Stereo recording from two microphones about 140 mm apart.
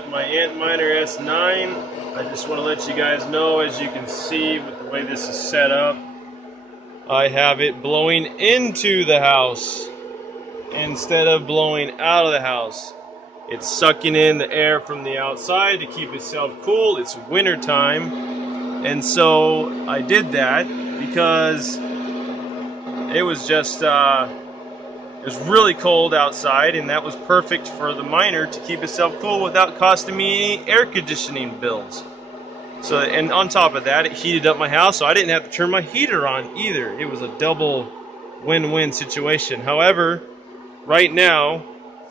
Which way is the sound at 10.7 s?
20° left (ahead or behind).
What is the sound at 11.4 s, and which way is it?
Speech, centre (ahead or behind).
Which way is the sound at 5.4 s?
10° left (ahead or behind).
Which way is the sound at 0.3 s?
15° right (ahead or behind).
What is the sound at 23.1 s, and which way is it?
Speech, 5° left (ahead or behind).